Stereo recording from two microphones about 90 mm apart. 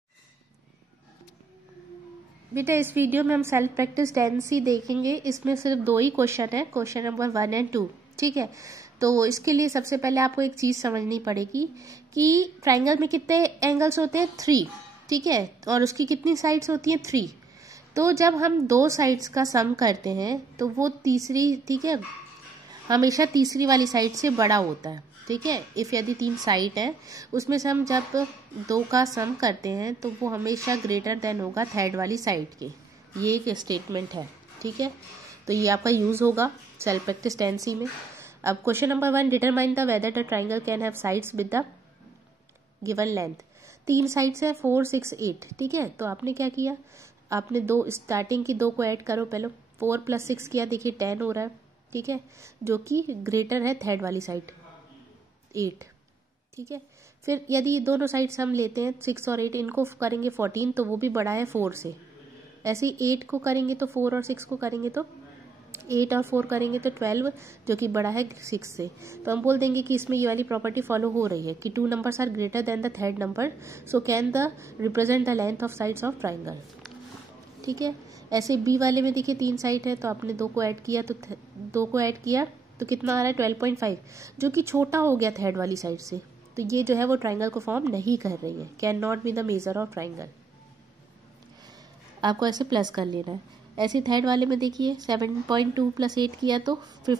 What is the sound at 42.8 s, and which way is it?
A woman's voice, 35° right (ahead or behind).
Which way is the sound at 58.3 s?
30° right (ahead or behind).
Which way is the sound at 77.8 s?
40° right (ahead or behind).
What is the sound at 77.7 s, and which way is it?
Speech, 40° right (ahead or behind).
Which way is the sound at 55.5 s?
35° right (ahead or behind).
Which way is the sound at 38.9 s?
30° right (ahead or behind).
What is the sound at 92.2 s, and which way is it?
A woman's voice, 50° right (ahead or behind).